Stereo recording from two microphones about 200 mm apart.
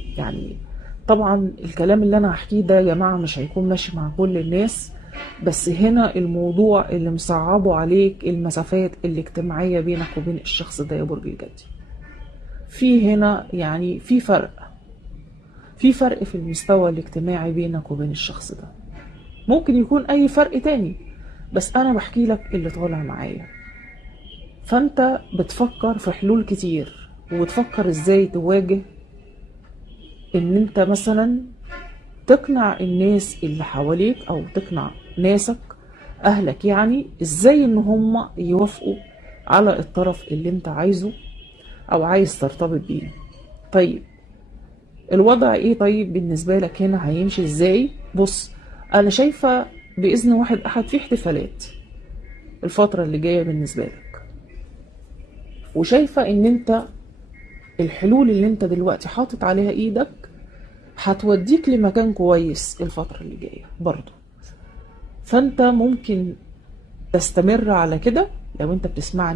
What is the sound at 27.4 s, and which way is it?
Speech, 25° right (ahead or behind).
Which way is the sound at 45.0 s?
25° right (ahead or behind).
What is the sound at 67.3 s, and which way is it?
Speech, 30° right (ahead or behind).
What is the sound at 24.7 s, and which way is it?
Speech, 25° right (ahead or behind).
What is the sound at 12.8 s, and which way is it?
A woman's voice, 20° right (ahead or behind).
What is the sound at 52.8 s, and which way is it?
Speech, 20° right (ahead or behind).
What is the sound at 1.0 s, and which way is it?
A woman's voice, 20° right (ahead or behind).